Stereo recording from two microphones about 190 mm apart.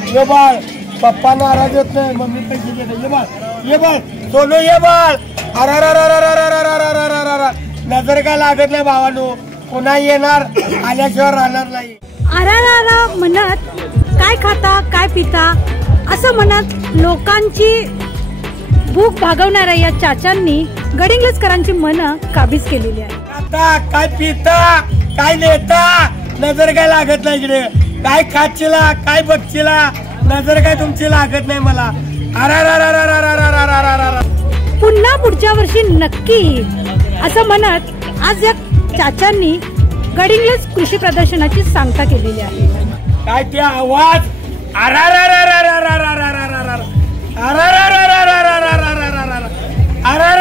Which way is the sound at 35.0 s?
10° left (ahead or behind).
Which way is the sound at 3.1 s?
45° left (ahead or behind).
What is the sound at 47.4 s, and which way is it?
Music, 5° right (ahead or behind).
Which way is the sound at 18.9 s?
5° left (ahead or behind).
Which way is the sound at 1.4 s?
15° left (ahead or behind).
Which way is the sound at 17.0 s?
10° left (ahead or behind).